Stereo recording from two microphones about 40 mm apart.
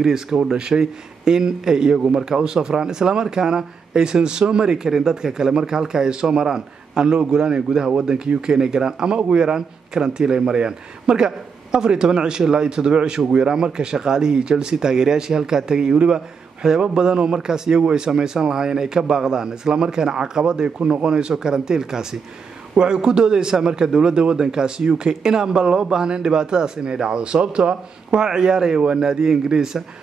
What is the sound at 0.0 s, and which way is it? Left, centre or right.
A man's voice, centre.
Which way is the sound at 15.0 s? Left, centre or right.
Centre.